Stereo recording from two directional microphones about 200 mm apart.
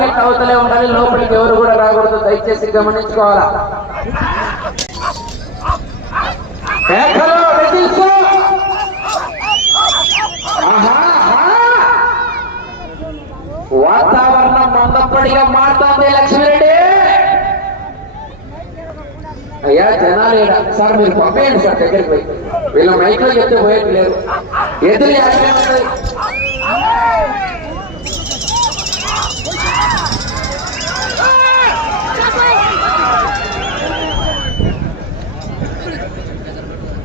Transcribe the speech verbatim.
అవుతలే ఉండాలి, లోపలికి ఎవరు కూడా రాకూడదు, దయచేసి గమనించుకోవాలా. వాతావరణం మందప్పటిగా మారుతుంది లక్ష్మిరెడ్డి. అయ్యా జనాలు సార్ మీరు పంపేయండి సార్ దగ్గరికి పోయి, వీళ్ళ మైక్ లో చెప్తే పోయేది లేదు. ఎదురు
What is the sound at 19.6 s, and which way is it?
A man's voice, 45° right (ahead or behind).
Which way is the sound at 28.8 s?
5° right (ahead or behind).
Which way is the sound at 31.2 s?
50° right (ahead or behind).